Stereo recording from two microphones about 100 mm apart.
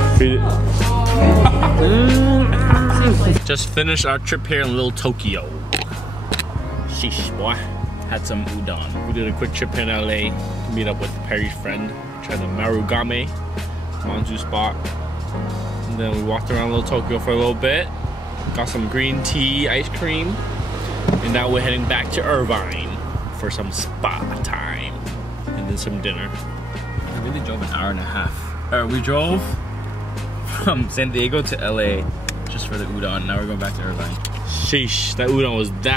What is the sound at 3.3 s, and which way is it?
Speech, centre (ahead or behind).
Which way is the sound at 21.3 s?
10° right (ahead or behind).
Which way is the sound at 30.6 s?
15° left (ahead or behind).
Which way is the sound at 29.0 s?
15° left (ahead or behind).